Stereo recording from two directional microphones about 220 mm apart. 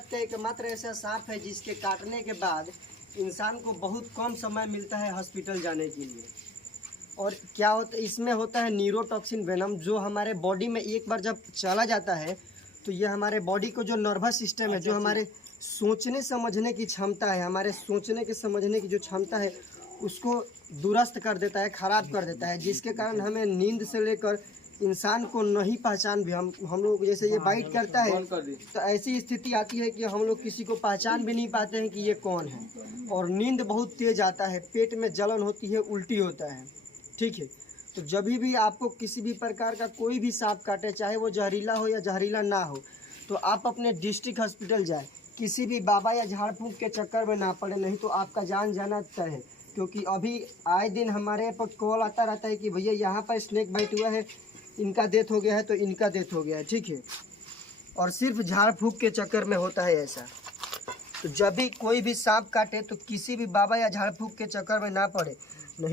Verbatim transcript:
एकमात्र ऐसा सांप है जिसके काटने के बाद इंसान को बहुत कम समय मिलता है हॉस्पिटल जाने के लिए। और क्या होता है इसमें होता है न्यूरोटॉक्सिन वेनम, जो हमारे बॉडी में एक बार जब चला जाता है तो ये हमारे बॉडी को जो नर्वस सिस्टम है, जो हमारे सोचने समझने की क्षमता है, हमारे सोचने के समझने की जो क्षमता है उसको दुरुस्त कर देता है, ख़राब कर देता है, जिसके कारण हमें नींद से लेकर इंसान को नहीं पहचान भी हम हम लोग जैसे ये बाइट करता है तो ऐसी स्थिति आती है कि हम लोग किसी को पहचान भी नहीं पाते हैं कि ये कौन है। और नींद बहुत तेज आता है, पेट में जलन होती है, उल्टी होता है। ठीक है, तो जब भी आपको किसी भी प्रकार का कोई भी सांप काटे, चाहे वो जहरीला हो या जहरीला ना हो, तो आप अपने डिस्ट्रिक्ट हॉस्पिटल जाए, किसी भी बाबा या झाड़ फूँक के चक्कर में ना पड़े, नहीं तो आपका जान जाना तय है। क्योंकि अभी आए दिन हमारे पर कॉल आता रहता है कि भैया यहाँ पर स्नेक बाइट हुआ है, इनका डेथ हो गया है, तो इनका डेथ हो गया है। ठीक है, और सिर्फ झाड़ फूँक के चक्कर में होता है ऐसा। तो जब भी कोई भी सांप काटे तो किसी भी बाबा या झाड़ फूँक के चक्कर में ना पड़े,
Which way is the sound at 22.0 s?
10° left (ahead or behind).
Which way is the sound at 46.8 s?
30° left (ahead or behind).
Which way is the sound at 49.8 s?
25° left (ahead or behind).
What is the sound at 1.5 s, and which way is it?
A man's voice, 15° left (ahead or behind).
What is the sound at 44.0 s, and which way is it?
Speech, 10° left (ahead or behind).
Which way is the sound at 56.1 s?
20° left (ahead or behind).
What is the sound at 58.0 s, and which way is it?
Speech, 10° left (ahead or behind).